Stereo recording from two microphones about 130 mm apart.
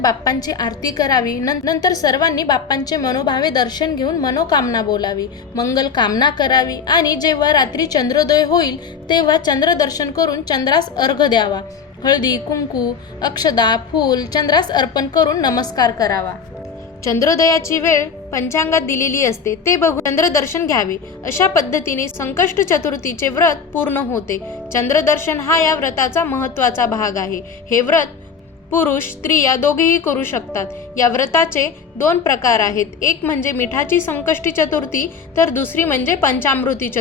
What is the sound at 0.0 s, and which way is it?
A woman's voice, 30° left (ahead or behind).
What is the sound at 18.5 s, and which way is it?
A woman's voice, 20° left (ahead or behind).